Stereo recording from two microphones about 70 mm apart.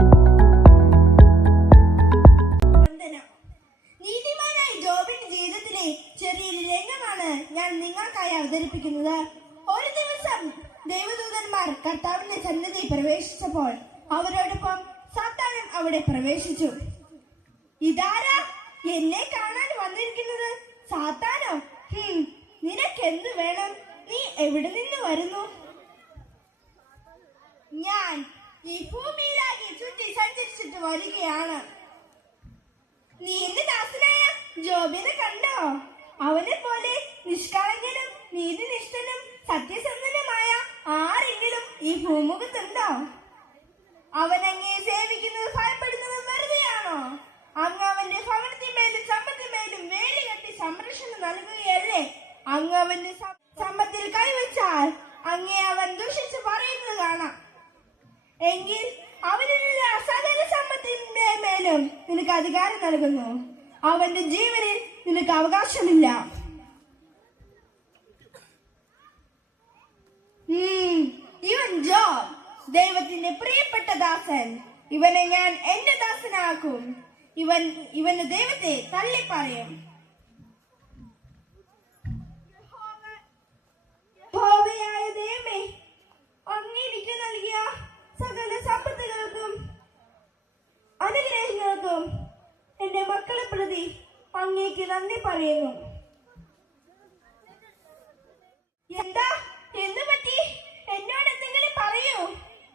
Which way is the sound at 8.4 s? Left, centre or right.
Right.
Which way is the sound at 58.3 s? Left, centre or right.
Right.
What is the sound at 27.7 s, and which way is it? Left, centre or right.
A child's voice, right.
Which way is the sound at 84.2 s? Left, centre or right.
Right.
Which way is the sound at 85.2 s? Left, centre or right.
Right.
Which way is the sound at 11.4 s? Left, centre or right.
Right.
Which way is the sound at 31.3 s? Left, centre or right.
Right.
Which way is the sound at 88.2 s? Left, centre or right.
Right.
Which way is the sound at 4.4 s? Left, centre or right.
Right.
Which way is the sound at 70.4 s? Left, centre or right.
Right.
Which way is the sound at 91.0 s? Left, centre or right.
Right.